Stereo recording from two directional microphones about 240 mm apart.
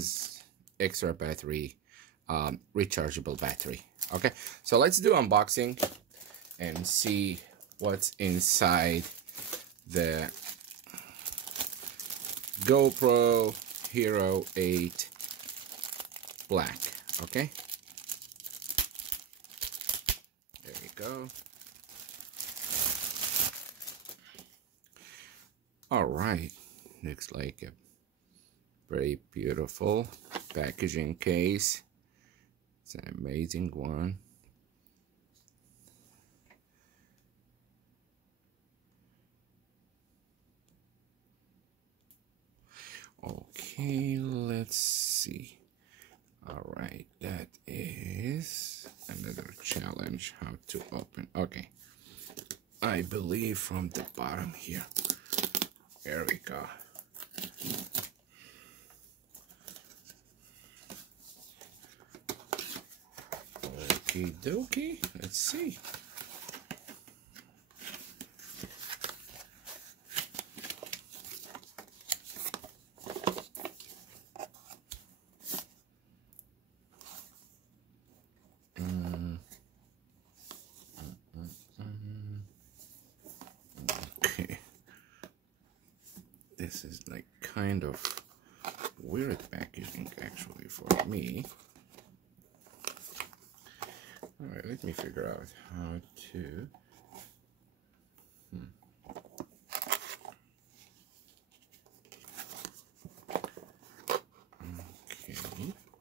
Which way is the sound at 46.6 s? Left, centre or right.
Right.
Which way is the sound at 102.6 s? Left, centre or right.
Right.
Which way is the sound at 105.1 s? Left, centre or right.
Right.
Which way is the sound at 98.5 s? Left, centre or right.
Right.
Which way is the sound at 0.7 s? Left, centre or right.
Right.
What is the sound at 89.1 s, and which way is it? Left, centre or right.
Speech, right.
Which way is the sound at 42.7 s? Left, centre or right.
Right.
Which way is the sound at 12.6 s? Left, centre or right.
Right.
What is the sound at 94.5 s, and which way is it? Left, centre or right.
Speech, right.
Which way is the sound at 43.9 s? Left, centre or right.
Right.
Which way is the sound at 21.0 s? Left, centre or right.
Right.